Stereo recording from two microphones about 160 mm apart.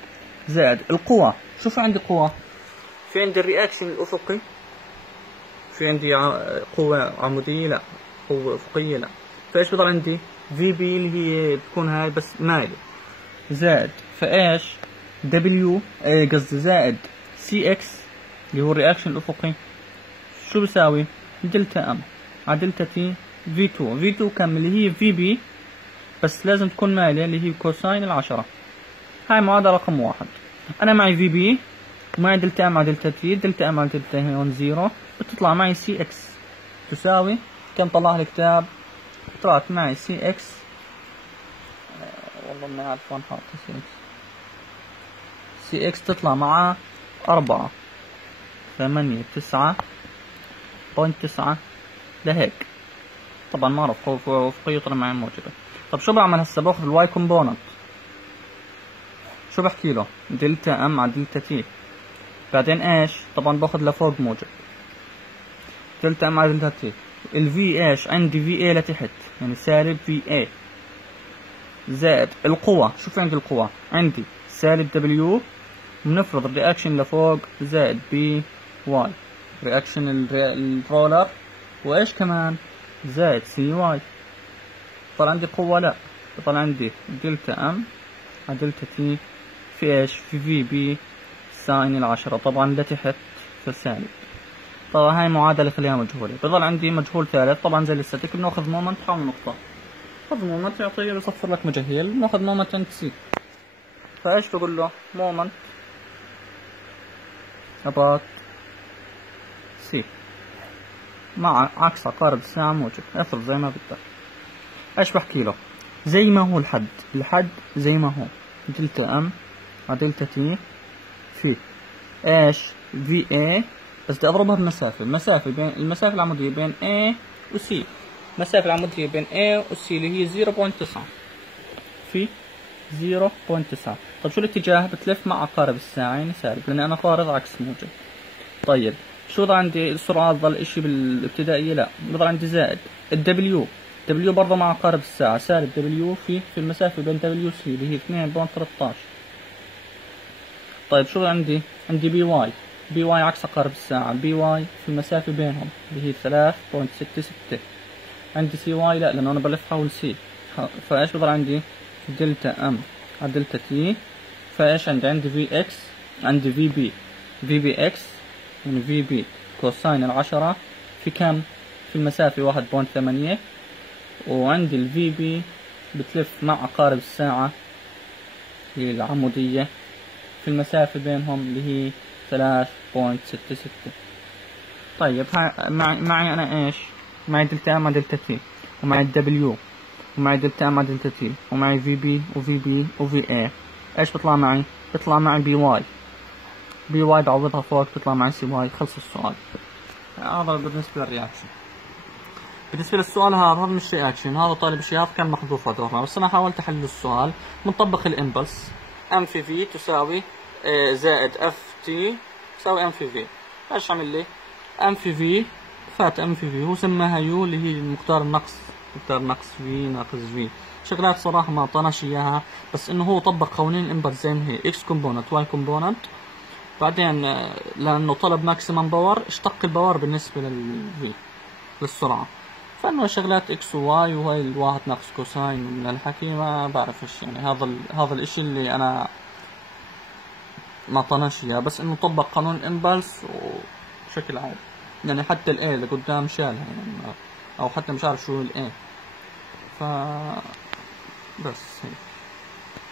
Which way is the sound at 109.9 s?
20° right (ahead or behind).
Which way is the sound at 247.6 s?
20° right (ahead or behind).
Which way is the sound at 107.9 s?
20° right (ahead or behind).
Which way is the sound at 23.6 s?
15° right (ahead or behind).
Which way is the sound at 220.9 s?
25° right (ahead or behind).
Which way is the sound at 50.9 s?
15° right (ahead or behind).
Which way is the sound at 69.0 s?
15° right (ahead or behind).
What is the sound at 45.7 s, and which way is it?
Speech, 20° right (ahead or behind).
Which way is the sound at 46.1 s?
20° right (ahead or behind).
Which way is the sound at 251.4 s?
20° right (ahead or behind).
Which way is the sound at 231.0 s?
30° right (ahead or behind).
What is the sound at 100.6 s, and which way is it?
Speech, 15° right (ahead or behind).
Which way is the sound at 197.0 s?
20° right (ahead or behind).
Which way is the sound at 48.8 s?
15° right (ahead or behind).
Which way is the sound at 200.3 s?
25° right (ahead or behind).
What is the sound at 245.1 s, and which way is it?
Speech, 25° right (ahead or behind).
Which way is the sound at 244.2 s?
10° right (ahead or behind).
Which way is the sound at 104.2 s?
20° right (ahead or behind).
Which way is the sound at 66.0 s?
15° right (ahead or behind).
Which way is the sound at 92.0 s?
15° right (ahead or behind).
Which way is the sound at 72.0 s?
15° right (ahead or behind).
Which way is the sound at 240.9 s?
20° right (ahead or behind).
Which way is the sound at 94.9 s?
15° right (ahead or behind).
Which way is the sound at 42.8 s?
20° right (ahead or behind).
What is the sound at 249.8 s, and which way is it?
Speech, 15° right (ahead or behind).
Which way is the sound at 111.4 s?
20° right (ahead or behind).